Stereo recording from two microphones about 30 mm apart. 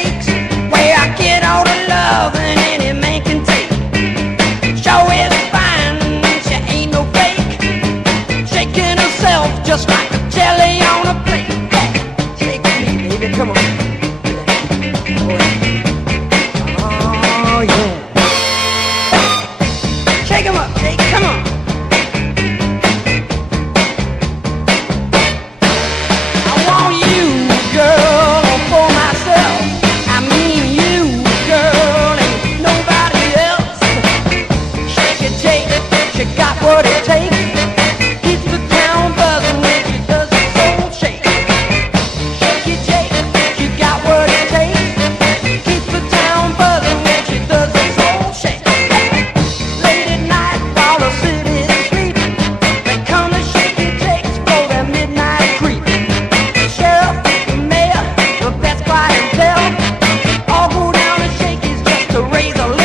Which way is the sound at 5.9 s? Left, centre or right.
Centre.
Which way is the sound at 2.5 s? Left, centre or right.
Centre.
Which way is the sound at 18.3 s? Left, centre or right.
Centre.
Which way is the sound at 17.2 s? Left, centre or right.
Centre.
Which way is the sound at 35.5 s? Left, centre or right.
Left.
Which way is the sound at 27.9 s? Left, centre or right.
Centre.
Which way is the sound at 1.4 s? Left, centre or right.
Left.